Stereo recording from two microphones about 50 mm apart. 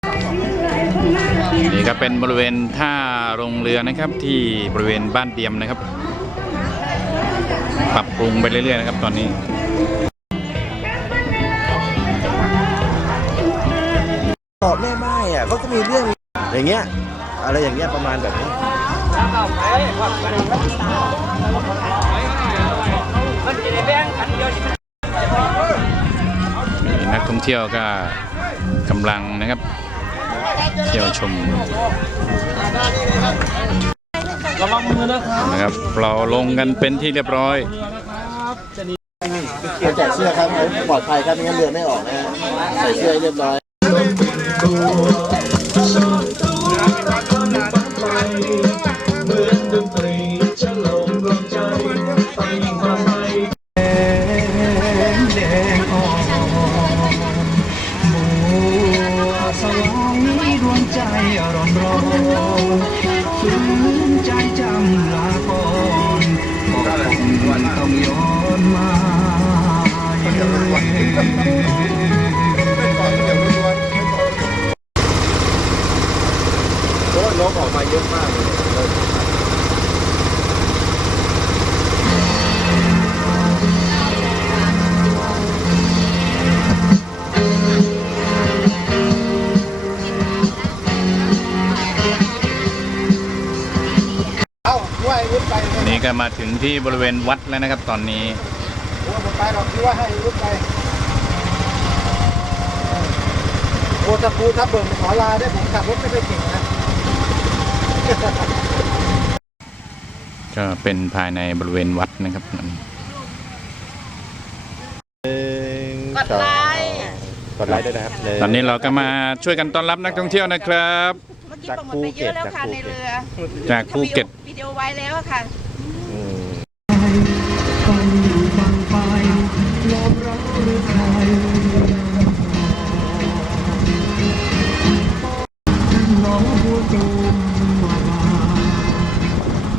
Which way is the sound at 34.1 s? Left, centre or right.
Centre.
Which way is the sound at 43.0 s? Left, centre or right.
Left.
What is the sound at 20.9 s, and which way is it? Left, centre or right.
Speech, centre.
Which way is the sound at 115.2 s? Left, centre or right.
Right.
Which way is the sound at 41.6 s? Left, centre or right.
Left.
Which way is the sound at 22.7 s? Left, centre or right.
Right.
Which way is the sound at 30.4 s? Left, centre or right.
Left.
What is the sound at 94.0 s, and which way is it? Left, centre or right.
Music, centre.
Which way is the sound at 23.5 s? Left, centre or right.
Right.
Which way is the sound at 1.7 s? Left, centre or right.
Centre.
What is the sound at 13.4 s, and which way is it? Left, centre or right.
Boat, centre.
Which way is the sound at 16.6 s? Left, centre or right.
Left.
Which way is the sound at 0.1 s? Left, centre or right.
Left.